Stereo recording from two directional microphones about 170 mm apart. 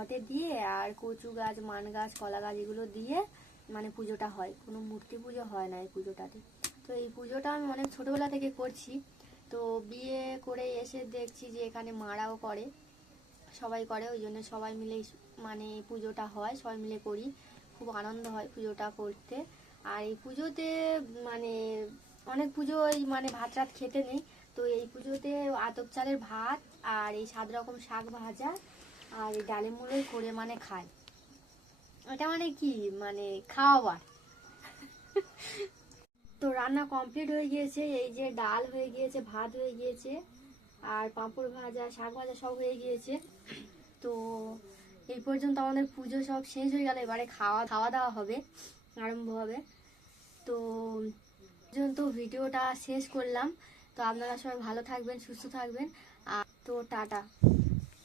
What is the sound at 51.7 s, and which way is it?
Speech, centre (ahead or behind).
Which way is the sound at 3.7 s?
10° left (ahead or behind).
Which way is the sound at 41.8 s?
35° left (ahead or behind).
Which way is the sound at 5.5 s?
15° left (ahead or behind).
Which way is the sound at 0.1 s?
10° left (ahead or behind).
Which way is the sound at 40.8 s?
20° left (ahead or behind).